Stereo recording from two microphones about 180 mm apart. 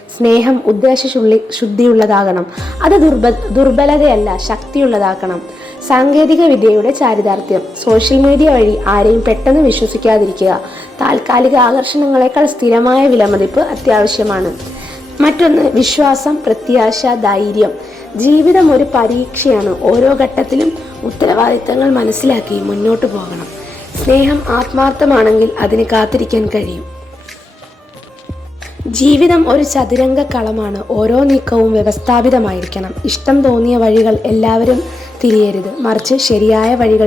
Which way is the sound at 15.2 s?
Centre (ahead or behind).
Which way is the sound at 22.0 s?
5° left (ahead or behind).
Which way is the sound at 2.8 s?
5° right (ahead or behind).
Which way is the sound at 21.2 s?
20° left (ahead or behind).